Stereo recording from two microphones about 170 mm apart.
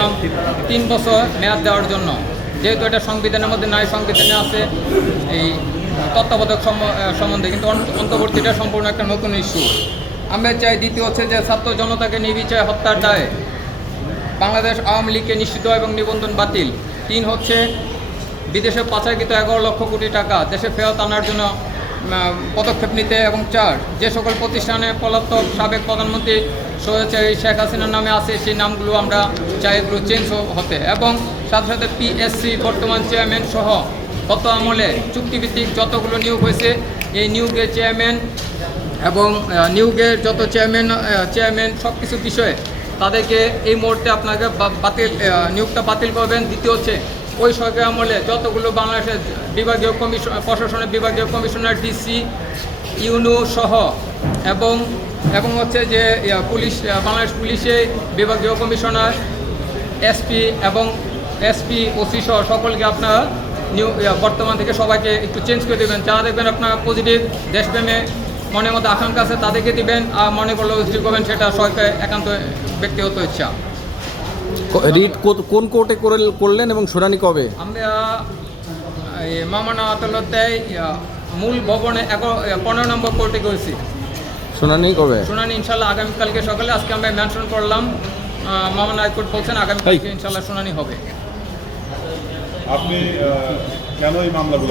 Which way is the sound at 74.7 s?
30° left (ahead or behind).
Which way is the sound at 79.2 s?
5° left (ahead or behind).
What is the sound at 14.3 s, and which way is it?
A man's voice, 5° left (ahead or behind).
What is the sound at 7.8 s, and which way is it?
Speech, 30° left (ahead or behind).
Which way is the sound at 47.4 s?
Centre (ahead or behind).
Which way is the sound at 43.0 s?
Centre (ahead or behind).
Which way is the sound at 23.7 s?
5° left (ahead or behind).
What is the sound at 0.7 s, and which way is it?
A man's voice, 5° left (ahead or behind).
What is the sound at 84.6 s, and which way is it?
Speech, 25° left (ahead or behind).